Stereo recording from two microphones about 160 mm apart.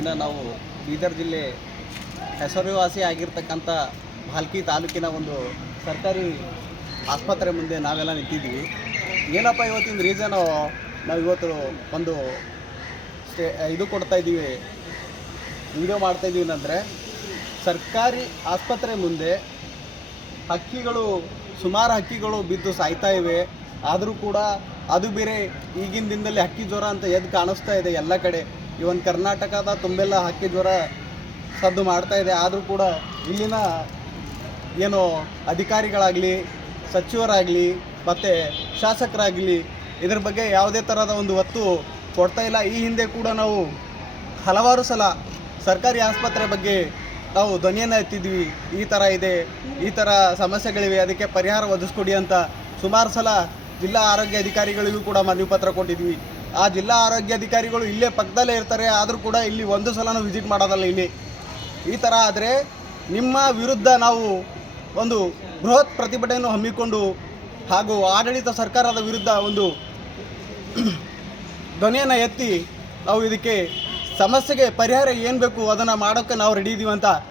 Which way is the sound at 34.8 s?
25° right (ahead or behind).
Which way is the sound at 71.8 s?
25° right (ahead or behind).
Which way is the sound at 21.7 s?
25° right (ahead or behind).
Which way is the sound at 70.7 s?
25° right (ahead or behind).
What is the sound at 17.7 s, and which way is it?
Speech, 25° right (ahead or behind).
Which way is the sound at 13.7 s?
25° right (ahead or behind).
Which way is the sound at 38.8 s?
30° right (ahead or behind).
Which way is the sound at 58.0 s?
25° right (ahead or behind).